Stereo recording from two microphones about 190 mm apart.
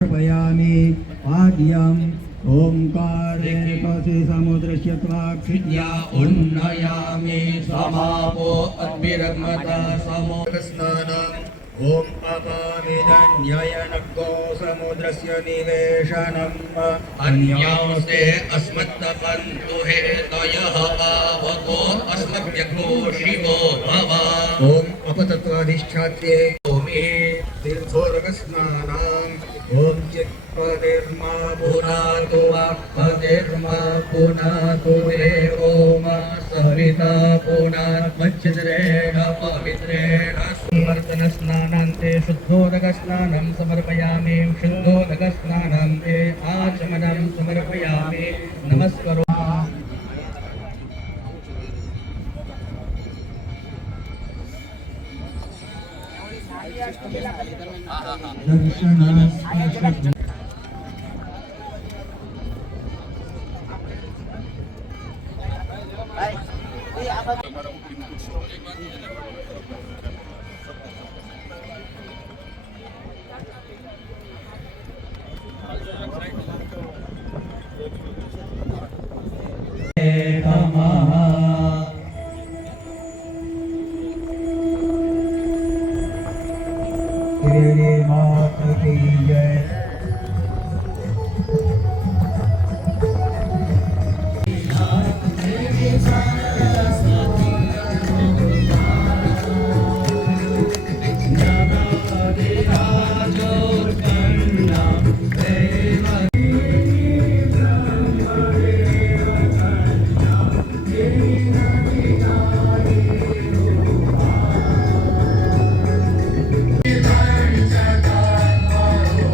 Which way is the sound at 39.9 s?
Centre (ahead or behind).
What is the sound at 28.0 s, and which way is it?
A man's voice, 5° right (ahead or behind).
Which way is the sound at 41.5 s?
50° left (ahead or behind).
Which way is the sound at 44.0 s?
50° left (ahead or behind).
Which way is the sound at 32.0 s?
60° left (ahead or behind).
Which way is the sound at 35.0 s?
55° left (ahead or behind).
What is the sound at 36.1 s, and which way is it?
Mantra, 55° left (ahead or behind).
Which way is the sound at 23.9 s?
55° left (ahead or behind).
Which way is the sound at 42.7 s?
50° left (ahead or behind).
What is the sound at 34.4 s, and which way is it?
Speech, 55° left (ahead or behind).